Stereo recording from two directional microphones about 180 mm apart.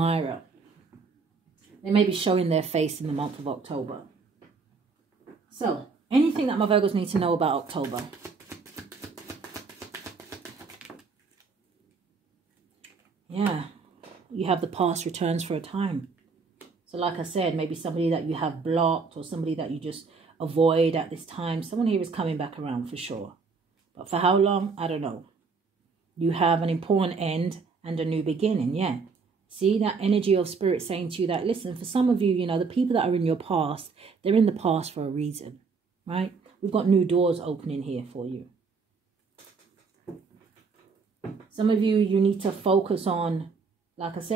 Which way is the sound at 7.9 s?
15° right (ahead or behind).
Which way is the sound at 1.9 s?
30° right (ahead or behind).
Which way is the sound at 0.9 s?
15° right (ahead or behind).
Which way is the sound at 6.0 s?
30° right (ahead or behind).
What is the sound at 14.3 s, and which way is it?
A woman's voice, 35° right (ahead or behind).